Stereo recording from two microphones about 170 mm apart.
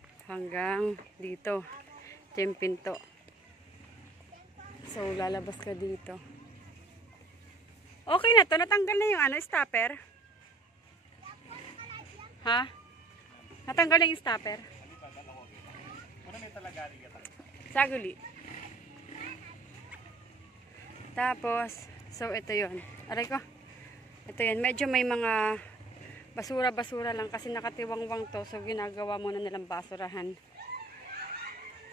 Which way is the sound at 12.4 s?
25° left (ahead or behind).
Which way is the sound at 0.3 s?
5° left (ahead or behind).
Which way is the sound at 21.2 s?
5° left (ahead or behind).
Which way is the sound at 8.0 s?
30° left (ahead or behind).